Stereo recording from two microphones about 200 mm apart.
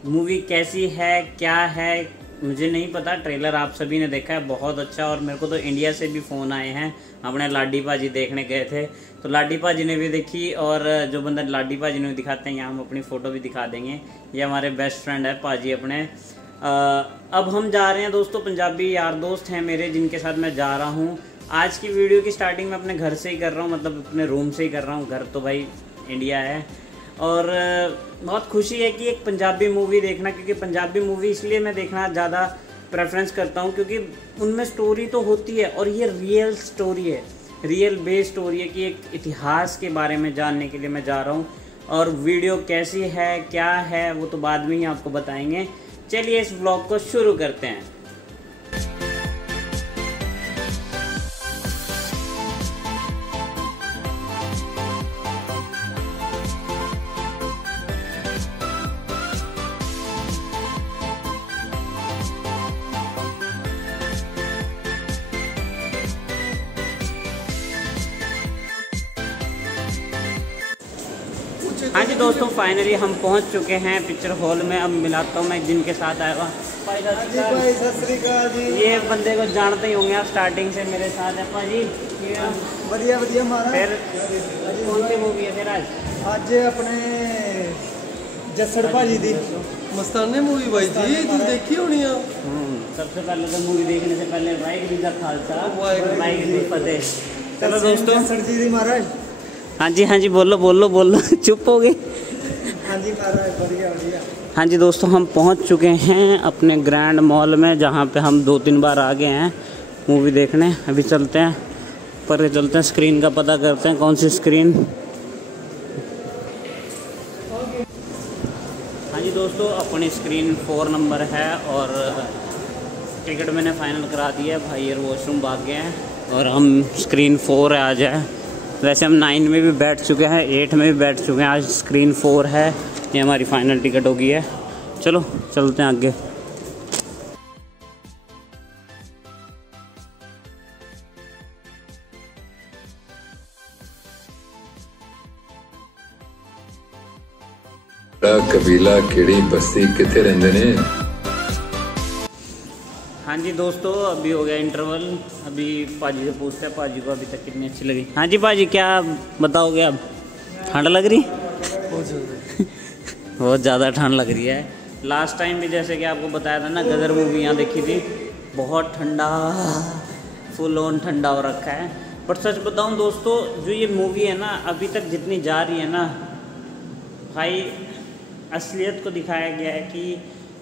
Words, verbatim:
Movie कैसी है क्या है मुझे नहीं पता, ट्रेलर आप सभी ने देखा है, बहुत अच्छा। और मेरे को तो इंडिया से भी फ़ोन आए हैं, अपने लाडी पाजी देखने गए थे तो लाडी पाजी ने भी देखी, और जो बंदा लाडी पाजी ने दिखाते हैं यहाँ हम अपनी फ़ोटो भी दिखा देंगे, ये हमारे बेस्ट फ्रेंड है पाजी अपने। आ, अब हम जा रहे हैं दोस्तों, पंजाबी यार दोस्त हैं मेरे जिनके साथ मैं जा रहा हूँ। आज की वीडियो की स्टार्टिंग मैं अपने घर से ही कर रहा हूँ, मतलब अपने रूम से ही कर रहा हूँ, घर तो भाई इंडिया है। और बहुत खुशी है कि एक पंजाबी मूवी देखना, क्योंकि पंजाबी मूवी इसलिए मैं देखना ज़्यादा प्रेफरेंस करता हूँ क्योंकि उनमें स्टोरी तो होती है और ये रियल स्टोरी है, रियल बेस्ड स्टोरी है कि एक इतिहास के बारे में जानने के लिए मैं जा रहा हूँ। और वीडियो कैसी है क्या है वो तो बाद में ही आपको बताएंगे। चलिए इस व्लॉग को शुरू करते हैं। हाँ जी दोस्तों, फाइनली हम पहुंच चुके हैं पिक्चर हॉल में। अब मिलाता हूँ मैं जिनके साथ आया हुआ। ये बंदे को जानते ही होंगे आप, स्टार्टिंग से मेरे साथ है भाजी। बढ़िया बढ़िया मारा। फिर कौन सी मूवी है तेरा आज? आज अपने जसड़ भाजी दी मस्ताने मूवी भाई जी, तुम देखी होनी है। सबसे पहले तो मूवी देखने से पहले वाहिगुरू दा खालसा वाहिगुरू दी फतेह। चलो दोस्तों, जसड़ जी दी महाराज। हाँ जी हाँ जी बोलो बोलो बोलो, चुप हो गए। हाँ जी बढ़िया बढ़िया। हाँ जी दोस्तों, हम पहुंच चुके हैं अपने ग्रैंड मॉल में, जहाँ पे हम दो तीन बार आ गए हैं मूवी देखने। अभी चलते हैं पर चलते हैं, स्क्रीन का पता करते हैं कौन सी स्क्रीन। हाँ जी दोस्तों, अपनी स्क्रीन फोर नंबर है और टिकट मैंने फाइनल करा दिया है। भाई यार वॉशरूम भाग गए हैं और हम स्क्रीन फोर है आज है। वैसे हम नाइन में भी बैठ चुके हैं, एट में भी बैठ चुके हैं, आज स्क्रीन फोर है। ये हमारी फाइनल टिकट हो गई है। चलो चलते हैं आगे। कबीला केड़ी बस्ती किथे रहंदे ने। हाँ जी दोस्तों, अभी हो गया इंटरवल। अभी पाजी से पूछते हैं पाजी को अभी तक कितनी अच्छी लगी। हाँ जी पाजी, क्या बताओगे अब? ठंड लग रही? बहुत ज़्यादा ठंड लग रही है। लास्ट टाइम भी जैसे कि आपको बताया था ना, गदर मूवी यहाँ देखी थी, बहुत ठंडा, फुल ऑन ठंडा हो रखा है। पर सच बताऊँ दोस्तों, जो ये मूवी है ना अभी तक जितनी जा रही है ना भाई, असलियत को दिखाया गया है कि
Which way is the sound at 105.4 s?
15° left (ahead or behind).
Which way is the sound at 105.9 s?
25° right (ahead or behind).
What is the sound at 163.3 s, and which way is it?
A man's voice, 5° left (ahead or behind).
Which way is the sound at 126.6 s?
Centre (ahead or behind).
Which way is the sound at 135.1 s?
5° right (ahead or behind).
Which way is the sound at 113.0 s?
30° right (ahead or behind).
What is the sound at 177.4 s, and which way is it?
A man's voice, centre (ahead or behind).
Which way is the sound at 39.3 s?
Centre (ahead or behind).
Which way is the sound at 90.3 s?
Centre (ahead or behind).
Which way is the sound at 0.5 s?
Centre (ahead or behind).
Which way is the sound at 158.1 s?
5° left (ahead or behind).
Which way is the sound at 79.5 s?
5° right (ahead or behind).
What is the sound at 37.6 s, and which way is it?
A man's voice, centre (ahead or behind).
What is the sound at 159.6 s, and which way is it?
A man's voice, 30° right (ahead or behind).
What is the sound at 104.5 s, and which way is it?
A man's voice, 5° left (ahead or behind).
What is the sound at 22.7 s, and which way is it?
A man's voice, centre (ahead or behind).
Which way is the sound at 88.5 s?
30° left (ahead or behind).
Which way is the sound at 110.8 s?
10° right (ahead or behind).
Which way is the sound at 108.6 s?
20° left (ahead or behind).